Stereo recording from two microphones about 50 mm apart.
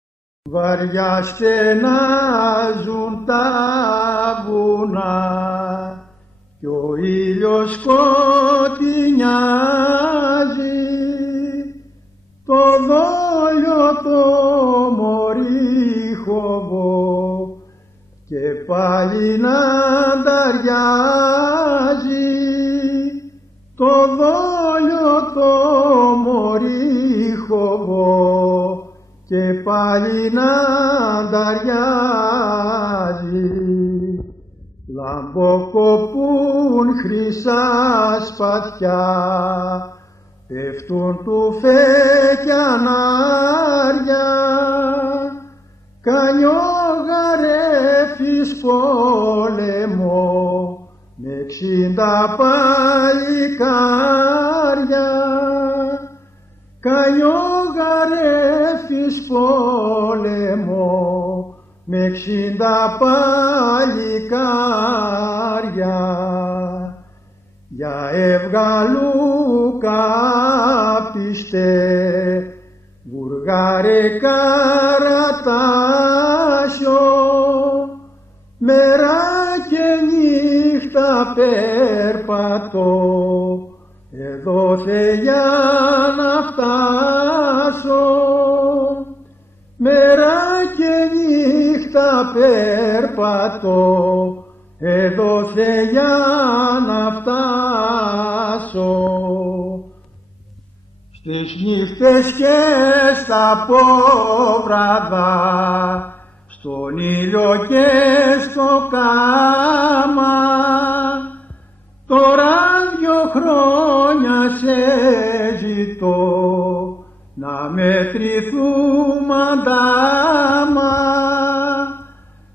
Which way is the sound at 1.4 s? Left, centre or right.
Left.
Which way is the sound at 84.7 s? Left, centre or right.
Left.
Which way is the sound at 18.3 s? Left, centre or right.
Left.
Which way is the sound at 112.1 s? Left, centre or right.
Left.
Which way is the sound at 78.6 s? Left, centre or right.
Left.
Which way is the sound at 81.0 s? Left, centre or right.
Left.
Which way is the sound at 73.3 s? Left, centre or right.
Left.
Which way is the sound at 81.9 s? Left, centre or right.
Left.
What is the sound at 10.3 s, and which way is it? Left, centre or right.
Chant, left.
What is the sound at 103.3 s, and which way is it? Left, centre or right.
Mantra, left.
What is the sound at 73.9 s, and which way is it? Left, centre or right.
Mantra, left.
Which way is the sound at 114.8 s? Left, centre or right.
Left.